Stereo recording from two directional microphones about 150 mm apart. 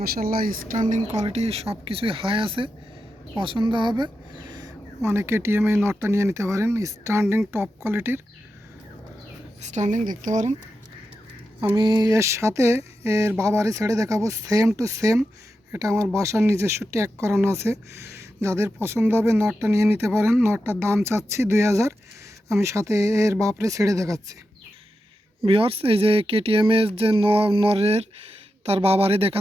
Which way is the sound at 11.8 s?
30° right (ahead or behind).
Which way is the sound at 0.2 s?
75° right (ahead or behind).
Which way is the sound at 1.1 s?
45° right (ahead or behind).